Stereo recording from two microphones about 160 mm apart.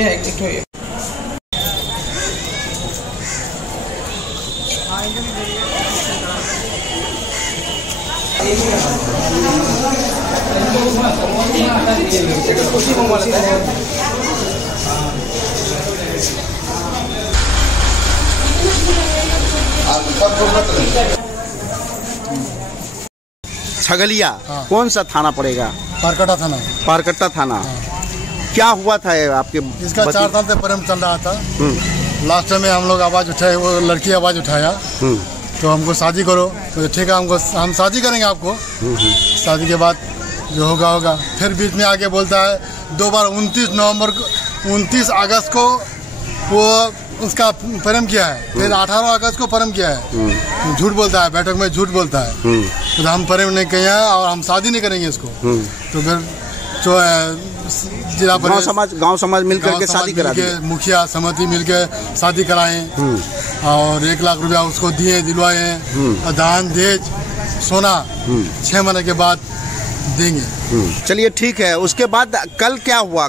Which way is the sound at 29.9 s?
15° left (ahead or behind).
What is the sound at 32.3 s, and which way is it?
A man's voice, centre (ahead or behind).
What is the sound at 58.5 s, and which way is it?
A man's voice, 20° right (ahead or behind).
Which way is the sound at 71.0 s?
Centre (ahead or behind).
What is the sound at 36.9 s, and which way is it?
A man's voice, 5° left (ahead or behind).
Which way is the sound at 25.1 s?
5° right (ahead or behind).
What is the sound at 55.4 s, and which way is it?
Speech, 15° right (ahead or behind).